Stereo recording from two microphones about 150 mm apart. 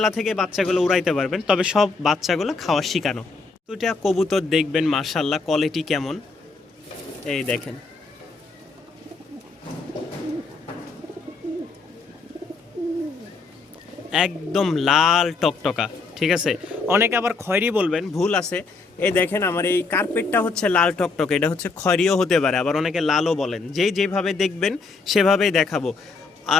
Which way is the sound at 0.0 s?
Centre (ahead or behind).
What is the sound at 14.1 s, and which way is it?
Speech, 5° right (ahead or behind).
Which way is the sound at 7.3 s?
5° left (ahead or behind).